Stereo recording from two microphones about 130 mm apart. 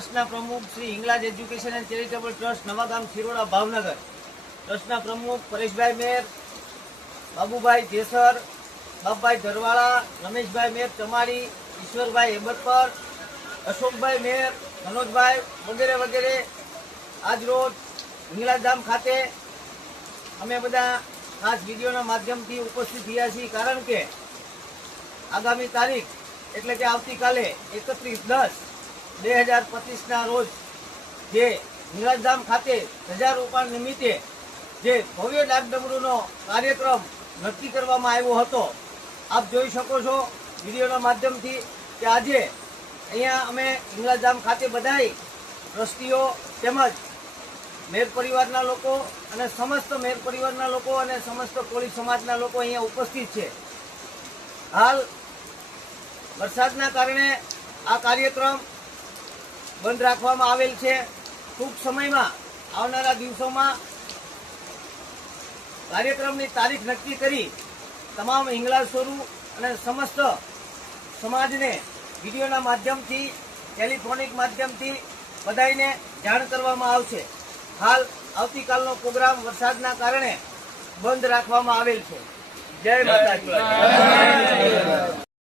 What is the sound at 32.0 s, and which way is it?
A man's voice, centre (ahead or behind).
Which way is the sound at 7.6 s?
5° right (ahead or behind).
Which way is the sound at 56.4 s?
10° left (ahead or behind).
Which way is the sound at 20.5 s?
5° right (ahead or behind).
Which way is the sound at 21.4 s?
Centre (ahead or behind).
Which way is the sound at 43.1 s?
5° right (ahead or behind).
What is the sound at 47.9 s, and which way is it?
Speech, 5° left (ahead or behind).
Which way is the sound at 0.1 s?
Centre (ahead or behind).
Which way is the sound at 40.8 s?
5° right (ahead or behind).